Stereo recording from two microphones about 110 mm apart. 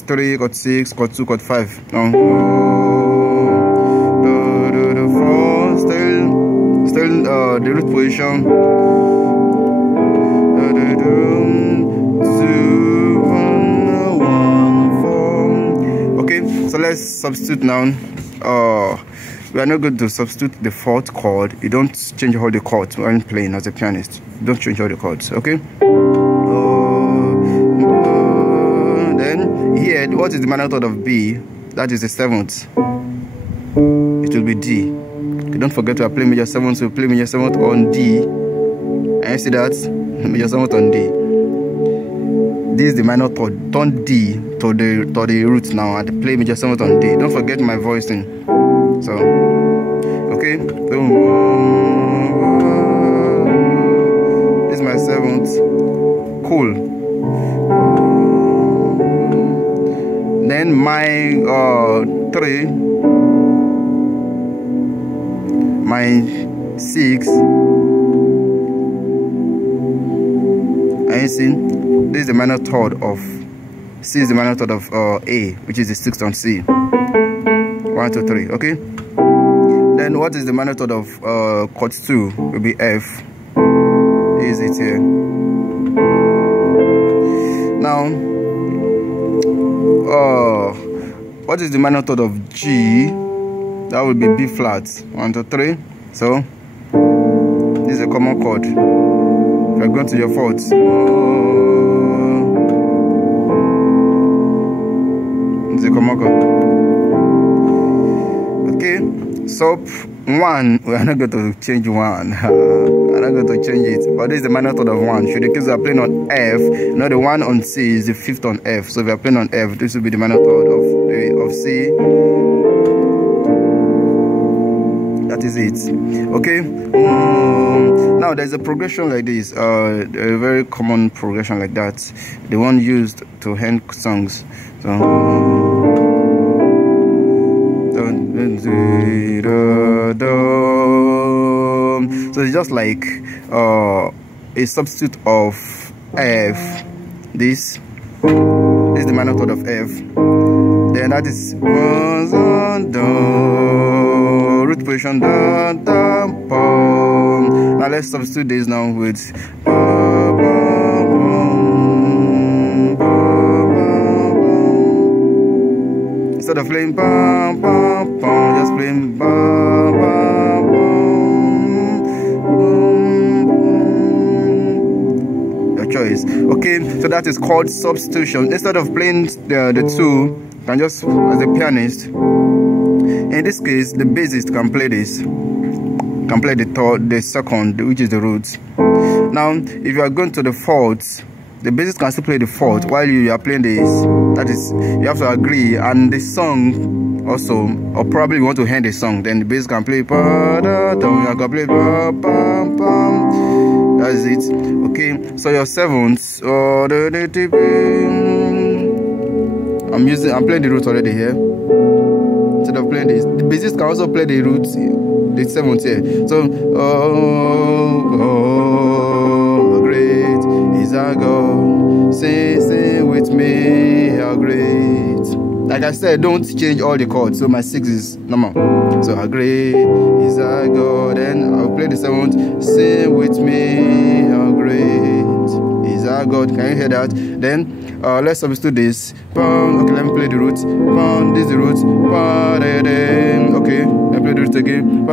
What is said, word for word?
three, chord six, chord two, chord five. Now, do, do, do, four, still, still uh, the root position. Do, do, do, two, one, one, four. Okay, so let's substitute now. Uh, we are not going to substitute the fourth chord. You don't change all the chords when playing as a pianist. You don't change all the chords, okay? Here, what is the minor third of B? That is the seventh. It will be D. Okay, don't forget to play major seventh, so play major seventh on D. And you see that? Major seventh on D. This is the minor third. Turn D to the to the root now and play major seventh on D. Don't forget my voicing. So, okay. This is my seventh. Cool. Then my uh, three, my six, and you see, this is the minor third of C is the minor third of uh, A, which is the sixth on C. One, two, three. Okay. Then what is the minor third of uh, chord two? Will be F. Is it here? Now. Uh, what is the minor third of G? That would be B flat. One, two, three. So this is a common chord. If you're going to your fourth, this is a common chord. Okay. So one, we are not going to change one. I'm not going to change it. But this is the minor third of one. Should the case we are playing on F, now the one on C is the fifth on F. So if we are playing on F, this will be the minor third of the of C. That is it. Okay. Um, now there's a progression like this. Uh, a very common progression like that. The one used to end songs. So. So it's just like uh, a substitute of F. This, this is the minor third of F. Then that is root position. Da, da, now let's substitute this now with instead of playing bam, bam, bam, just playing bam, bam, bam, your choice. Okay, so that is called substitution. Instead of playing the, the two, you can just, as a pianist, in this case, the bassist can play this, can play the third, the second, which is the root. Now, if you are going to the fourth, the bassist can still play the fourth while you are playing this. That is, you have to agree. And the song also, or probably you want to end the song, then the bassist can play. You can play. That is it. Okay. So your seventh. I'm using. I'm playing the root already here. Instead of playing this, the bassist can also play the root, the seventh here. So, oh, oh, great is our God. Sing, sing with me, how great. Like I said, don't change all the chords. So my six is normal. So how great is our God. Then I'll play the seventh. Sing with me, how great is our God. Can you hear that? Then uh, let's substitute this. Okay, let me play the root. This is the root. Okay, let me play the root again.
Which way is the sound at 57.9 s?
20° left (ahead or behind).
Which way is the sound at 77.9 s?
15° left (ahead or behind).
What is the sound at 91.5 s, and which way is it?
Speech, 30° left (ahead or behind).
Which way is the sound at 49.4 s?
20° left (ahead or behind).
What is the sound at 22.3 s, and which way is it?
Speech, 10° left (ahead or behind).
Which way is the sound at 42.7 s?
25° left (ahead or behind).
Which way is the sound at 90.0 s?
30° left (ahead or behind).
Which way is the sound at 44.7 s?
5° left (ahead or behind).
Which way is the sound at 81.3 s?
25° left (ahead or behind).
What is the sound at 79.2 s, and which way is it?
Music, 25° left (ahead or behind).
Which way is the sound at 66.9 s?
20° left (ahead or behind).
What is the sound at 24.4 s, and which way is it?
Speech, 20° left (ahead or behind).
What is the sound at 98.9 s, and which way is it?
Music, 10° left (ahead or behind).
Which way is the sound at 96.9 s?
30° left (ahead or behind).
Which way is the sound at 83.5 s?
30° left (ahead or behind).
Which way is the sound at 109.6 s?
20° left (ahead or behind).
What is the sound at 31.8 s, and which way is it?
Speech, 10° left (ahead or behind).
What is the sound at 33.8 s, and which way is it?
Music, 15° left (ahead or behind).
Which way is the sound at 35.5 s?
10° left (ahead or behind).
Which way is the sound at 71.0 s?
20° left (ahead or behind).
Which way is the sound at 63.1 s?
25° left (ahead or behind).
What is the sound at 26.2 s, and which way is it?
Music, centre (ahead or behind).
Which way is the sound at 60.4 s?
25° left (ahead or behind).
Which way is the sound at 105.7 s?
20° left (ahead or behind).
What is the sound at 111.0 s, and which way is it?
Speech, 20° left (ahead or behind).